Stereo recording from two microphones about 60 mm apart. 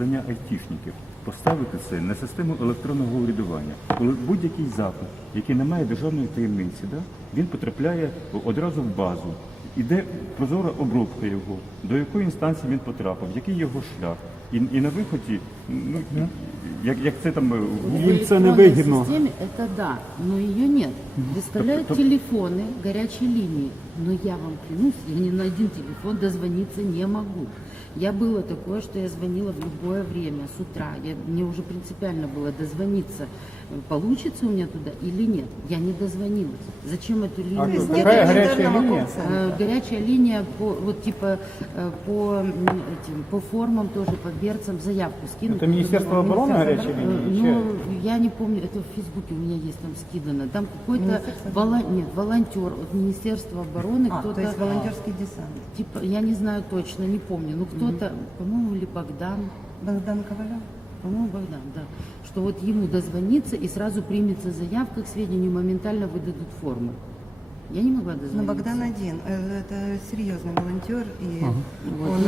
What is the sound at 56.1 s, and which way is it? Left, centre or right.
A woman's voice, centre.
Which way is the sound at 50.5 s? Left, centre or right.
Centre.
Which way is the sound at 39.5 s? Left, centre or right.
Centre.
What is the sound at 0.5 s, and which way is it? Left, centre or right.
Speech, left.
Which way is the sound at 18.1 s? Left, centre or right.
Right.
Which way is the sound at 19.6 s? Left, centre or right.
Right.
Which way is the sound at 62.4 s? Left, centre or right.
Centre.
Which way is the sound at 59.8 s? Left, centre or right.
Centre.